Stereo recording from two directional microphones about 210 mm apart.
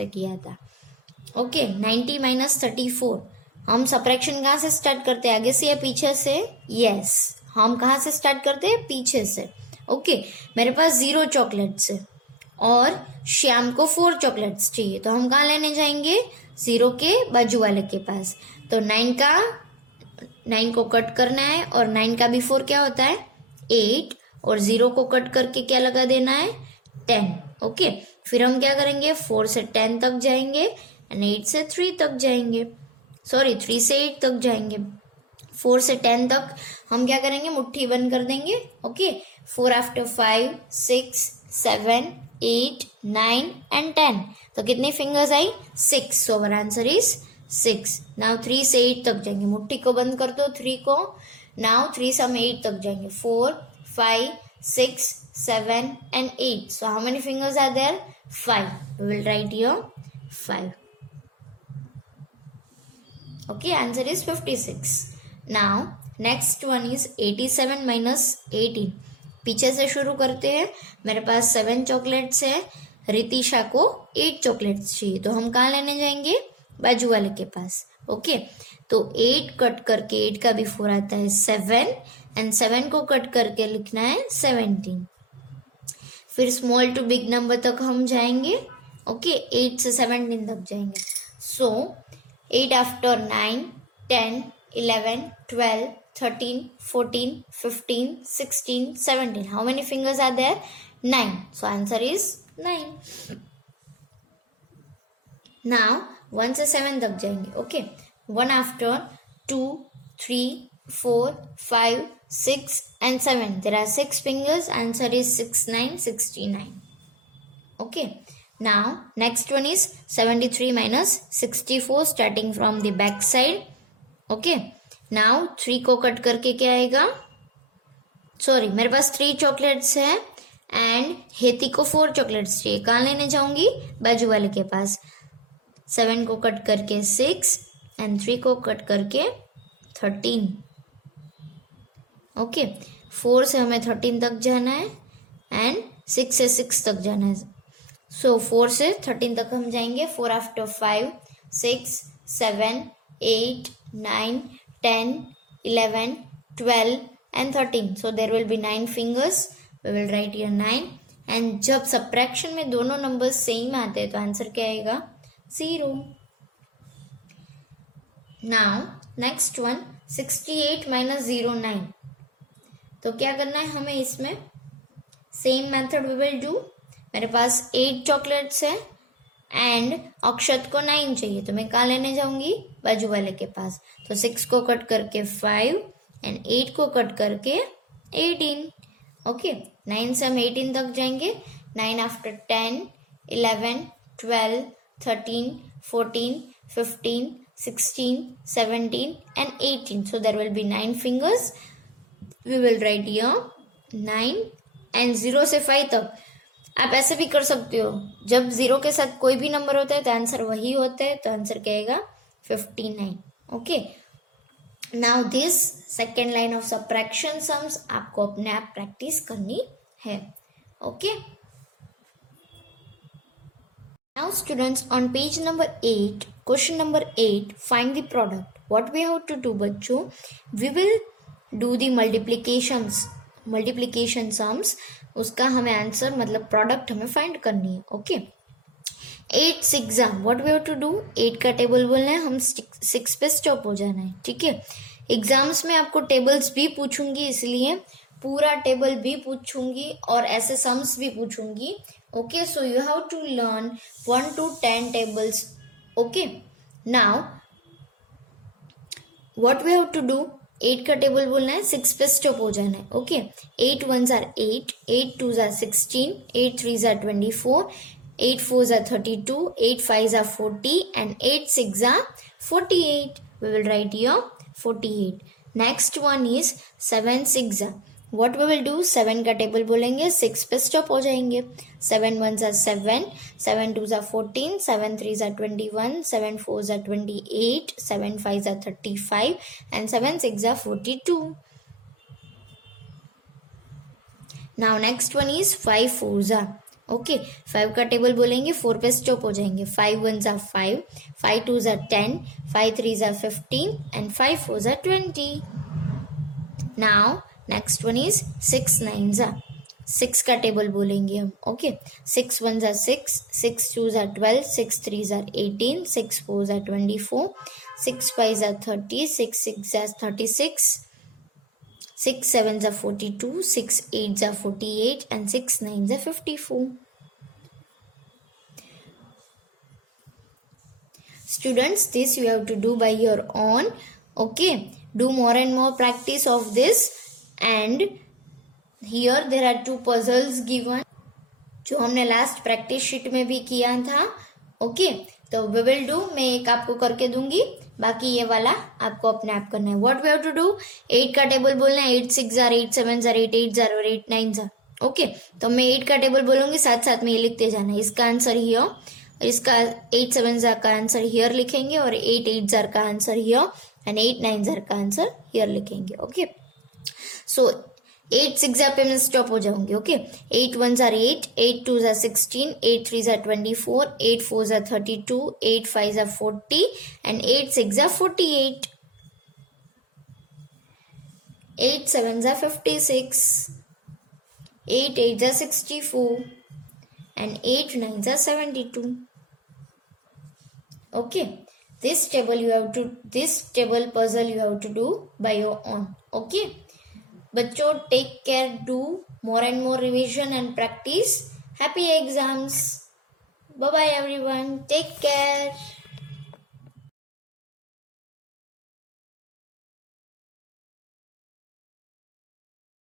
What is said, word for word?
किया था। Okay, ninety minus thirty four. हम सब्ट्रैक्शन कहाँ से स्टार्ट करते हैं, आगे से या पीछे से? यस, हम कहाँ से स्टार्ट करते हैं, पीछे से। ओके, मेरे पास जीरो चॉकलेट्स है और श्याम को फोर चॉकलेट्स चाहिए, तो हम कहाँ लेने जाएंगे, जीरो के बाजू वाले के पास। तो नाइन का नाइन को कट करना है और नाइन का बिफोर क्या होता है, एट, और जीरो को कट करके क्या लगा देना है, टेन। ओके, फिर हम क्या करेंगे, फोर से टेन तक जाएंगे एंड एट से थ्री तक जाएंगे, सॉरी थ्री से एट तक जाएंगे। फोर से टेन तक हम क्या करेंगे, मुट्ठी बंद कर देंगे। Okay, four after five, six, seven, eight, nine and ten. तो कितनी fingers I, six. So our answer is six. Now three से एट तक जाएंगे, मुट्ठी को बंद कर दो, थ्री को। नाउ थ्री से हम एट तक जाएंगे, four, five, six, seven and eight. So how many fingers are there, five. We will write here five. Okay, answer is fifty-six. Now next one is eighty-seven minus eighteen. पीछे से शुरू करते हैं। मेरे पास सेवन चॉकलेट्स है, रितिशा को eight chocolates चाहिए, तो हम कहाँ लेने जाएंगे, बाजू वाले के पास। ओके, तो एट कट करके, एट का बिफोर आता है सेवन एंड सेवन को कट करके लिखना है सेवनटीन। फिर स्मॉल टू बिग नंबर तक हम जाएंगे। ओके, एट से सेवनटीन तक जाएंगे। सो eight after nine, ten, eleven, twelve, thirteen, fourteen, fifteen, sixteen, seventeen. How many fingers are there? nine. So answer is nine. Now one से seven तक जाएंगे. Okay. one after two, three, four, five, six and seven. There are six fingers. Answer is six, nine, sixty-nine. Okay. Now next one is seventy-three minus sixty-four starting from the back side. Okay. Now three को cut करके क्या आएगा? Sorry, मेरे पास three chocolates है and Haiti को four chocolates चाहिए. कहाँ लेने जाऊंगी? बाजू वाले के पास. seven को कट करके six and three को कट करके thirteen. Okay. four से हमें thirteen तक जाना है and six से six तक जाना है. So four से thirteen तक हम जाएंगे. four after five, six, seven, eight, nine, ten, eleven, twelve and thirteen. So there will be nine fingers. We will write here nine. And जब subtraction में दोनों numbers same आते हैं तो आंसर क्या आएगा? zero. Now next one sixty-eight minus zero nine. तो क्या करना है हमें इसमें? Same method we will do. मेरे पास eight chocolates है एंड अक्षत को nine चाहिए तो मैं कहाँ लेने जाऊंगी? बाजू वाले के पास. तो six को कट करके five एंड eight को कट करके eighteen. ओके, nine से हम eighteen तक जाएंगे. nine after ten, eleven, twelve, thirteen, fourteen, fifteen, sixteen, seventeen and eighteen. So there will be nine fingers. We will write here nine and zero से five तक. आप ऐसे भी कर सकते हो, जब जीरो के साथ कोई भी नंबर होता है तो आंसर वही होता है, तो आंसर क्या आएगा? fifty-nine. Okay, now this second line of subtraction sums आपको अपने आप प्रैक्टिस करनी है. Okay okay? Now students, on page number eight, question number eight, find the product. What we have to do बच्चों, we will do the multiplications, multiplication sums. उसका हमें answer मतलब product हमें फाइंड करनी है. Okay, eight six what we have to do, eight का table बोलना है, हम सिक्स पे स्टॉप हो जाना है. ठीक है, एग्जाम्स में आपको टेबल्स भी पूछूंगी, इसलिए पूरा टेबल भी पूछूंगी और ऐसे सम्स भी पूछूंगी. Okay, so you have to learn one two ten tables. Okay, now what we have to do, eight का टेबल बोलना है, सिक्स पे स्टॉप हो जाना है. Okay, eight one jar eight, eight to jar sixteen, eight three jar twenty four, eight four jar thirty two, eight five jar forty and eight six jar forty eight. We will write here forty eight. Next one is seven six jar. What we will do, seven का table बोलेंगे, six पे stop हो जाएंगे. Seven one jar seven, seven to jar fourteen, seven three jar twenty one, seven four jar twenty eight, seven five jar thirty five and seven six jar forty two. Now next one is five four jar. Okay, five का table बोलेंगे, four पे stop हो जाएंगे. Five one jar five, five to jar ten, five three jar fifteen and five four jar twenty. Now next one is six nine jar. Six का table बोलेंगे हम. Okay, six one jar six, six to jar twelve, six three jar eighteen, six four jar twenty four, six five jar thirty, six six jar thirty six, six seven jar forty two, six eight jar forty eight and six nine jar fifty four. Students, this you have to do by your own. Okay, do more and more practice of this. And here there are two puzzles given जो हमने last practice sheet में भी किया था. Okay, तो we will do, मैं एक आपको करके दूंगी, बाकी ये वाला आपको अपने आप करना है. What we have to do, eight का टेबल बोलना है, eight six jar, eight seven jar, eight eight jar और एट नाइन जार. ओके, तो मैं एट का टेबल बोलूंगी, साथ साथ में ये लिखते जाना है. इसका आंसर हियर, इसका एट सेवन जार का आंसर हियर लिखेंगे और एट एट जार का answer here and eight nine jar का आंसर हियर लिखेंगे. ओके, सो एट सिक्स जार पे मैं स्टॉप हो जाऊंगी. Okay, eight one jar eight, eight to jar sixteen, eight three jar twenty four, eight four jar thirty two, eight five jar forty and eight six jar forty eight, eight seven jar fifty six, eight eight jar sixty four and eight nines are seventy-two. Okay, this table you have to, this table puzzle you have to do by your own. Okay, bachcho, take care, do more and more revision and practice. Happy exams. Bye bye everyone, take care.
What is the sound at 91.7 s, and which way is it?
A woman's voice, 35° right (ahead or behind).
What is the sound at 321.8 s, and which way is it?
A woman's voice, 40° right (ahead or behind).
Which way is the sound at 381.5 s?
40° right (ahead or behind).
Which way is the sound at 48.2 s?
45° right (ahead or behind).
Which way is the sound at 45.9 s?
40° right (ahead or behind).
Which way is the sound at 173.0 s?
35° right (ahead or behind).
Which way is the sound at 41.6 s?
30° right (ahead or behind).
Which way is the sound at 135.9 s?
50° right (ahead or behind).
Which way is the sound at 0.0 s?
30° right (ahead or behind).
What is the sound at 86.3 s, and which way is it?
A woman's voice, 50° right (ahead or behind).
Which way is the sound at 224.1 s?
30° right (ahead or behind).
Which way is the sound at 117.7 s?
35° right (ahead or behind).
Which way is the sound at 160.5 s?
45° right (ahead or behind).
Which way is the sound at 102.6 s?
40° right (ahead or behind).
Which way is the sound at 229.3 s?
40° right (ahead or behind).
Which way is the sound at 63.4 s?
35° right (ahead or behind).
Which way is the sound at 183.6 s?
35° right (ahead or behind).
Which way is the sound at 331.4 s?
40° right (ahead or behind).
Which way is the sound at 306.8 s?
45° right (ahead or behind).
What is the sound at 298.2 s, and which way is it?
A woman's voice, 40° right (ahead or behind).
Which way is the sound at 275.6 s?
50° right (ahead or behind).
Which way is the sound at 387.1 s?
40° right (ahead or behind).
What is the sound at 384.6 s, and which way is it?
A woman's voice, 35° right (ahead or behind).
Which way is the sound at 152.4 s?
35° right (ahead or behind).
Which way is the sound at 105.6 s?
45° right (ahead or behind).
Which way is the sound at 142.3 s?
50° right (ahead or behind).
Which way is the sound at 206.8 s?
35° right (ahead or behind).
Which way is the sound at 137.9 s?
50° right (ahead or behind).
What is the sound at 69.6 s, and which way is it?
A woman's voice, 40° right (ahead or behind).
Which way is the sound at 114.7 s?
40° right (ahead or behind).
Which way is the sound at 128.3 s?
45° right (ahead or behind).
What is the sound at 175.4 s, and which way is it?
A woman's voice, 40° right (ahead or behind).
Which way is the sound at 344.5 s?
35° right (ahead or behind).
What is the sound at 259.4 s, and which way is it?
A woman's voice, 40° right (ahead or behind).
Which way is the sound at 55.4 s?
35° right (ahead or behind).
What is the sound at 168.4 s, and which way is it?
A woman's voice, 35° right (ahead or behind).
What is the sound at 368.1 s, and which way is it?
A woman's voice, 40° right (ahead or behind).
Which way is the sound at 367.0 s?
45° right (ahead or behind).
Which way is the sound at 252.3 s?
45° right (ahead or behind).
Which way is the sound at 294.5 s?
45° right (ahead or behind).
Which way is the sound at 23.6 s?
50° right (ahead or behind).